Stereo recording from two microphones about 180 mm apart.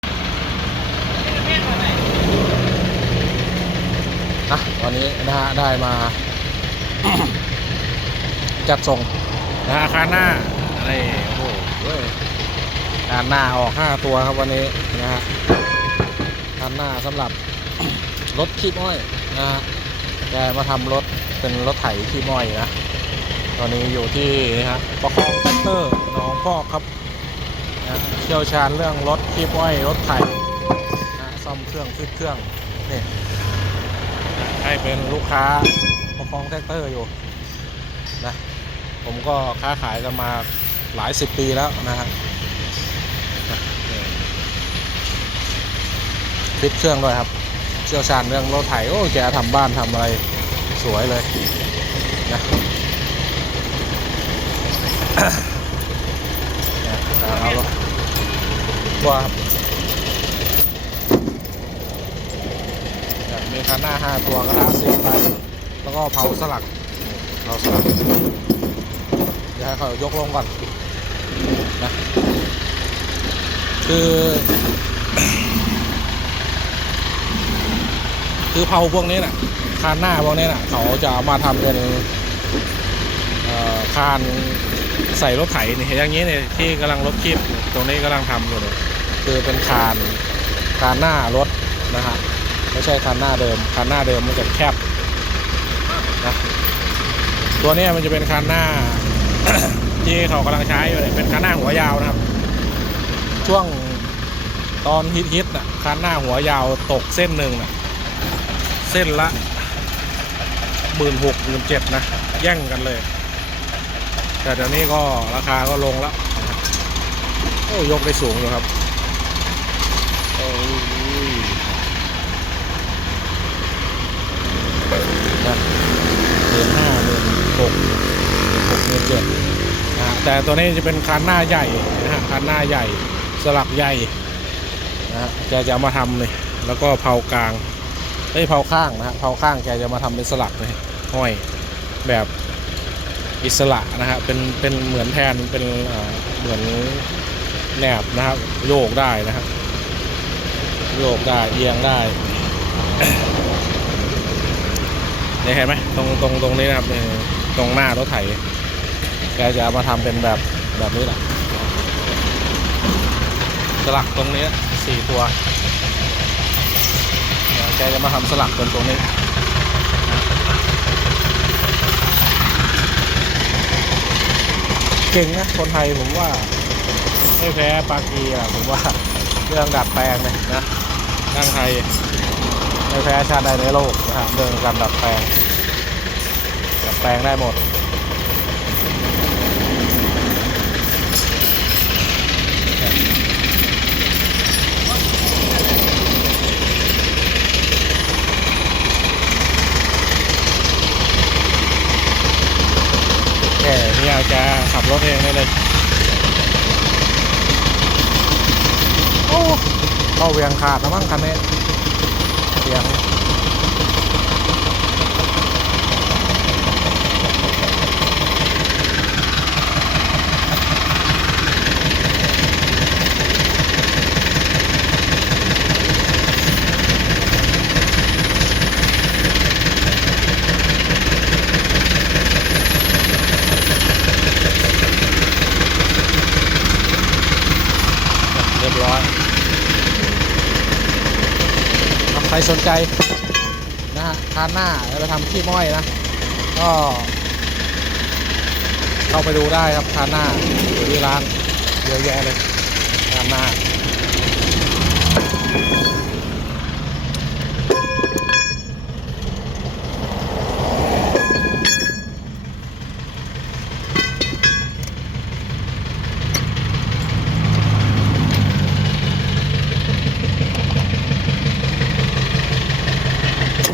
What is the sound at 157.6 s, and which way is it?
Speech, 5° right (ahead or behind).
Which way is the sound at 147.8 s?
15° right (ahead or behind).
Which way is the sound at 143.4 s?
25° right (ahead or behind).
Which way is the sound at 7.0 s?
20° right (ahead or behind).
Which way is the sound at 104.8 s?
20° right (ahead or behind).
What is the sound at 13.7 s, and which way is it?
Speech, 15° right (ahead or behind).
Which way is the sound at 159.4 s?
15° right (ahead or behind).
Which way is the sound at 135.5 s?
15° right (ahead or behind).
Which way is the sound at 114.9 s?
Centre (ahead or behind).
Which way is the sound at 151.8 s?
35° right (ahead or behind).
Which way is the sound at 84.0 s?
10° right (ahead or behind).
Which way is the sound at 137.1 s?
Centre (ahead or behind).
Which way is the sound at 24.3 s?
20° right (ahead or behind).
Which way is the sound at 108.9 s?
5° left (ahead or behind).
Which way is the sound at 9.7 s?
5° right (ahead or behind).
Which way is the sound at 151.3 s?
25° right (ahead or behind).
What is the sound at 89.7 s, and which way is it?
Speech, 5° right (ahead or behind).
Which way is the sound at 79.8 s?
10° right (ahead or behind).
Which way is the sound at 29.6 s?
10° right (ahead or behind).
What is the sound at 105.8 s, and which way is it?
Speech, 10° right (ahead or behind).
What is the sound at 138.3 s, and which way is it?
Speech, 15° right (ahead or behind).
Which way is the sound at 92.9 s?
20° right (ahead or behind).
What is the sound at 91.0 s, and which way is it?
Speech, 15° right (ahead or behind).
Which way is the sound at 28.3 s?
20° right (ahead or behind).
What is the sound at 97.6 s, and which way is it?
Speech, 10° right (ahead or behind).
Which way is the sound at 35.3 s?
20° right (ahead or behind).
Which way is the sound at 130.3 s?
15° right (ahead or behind).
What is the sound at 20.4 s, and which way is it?
Speech, 20° right (ahead or behind).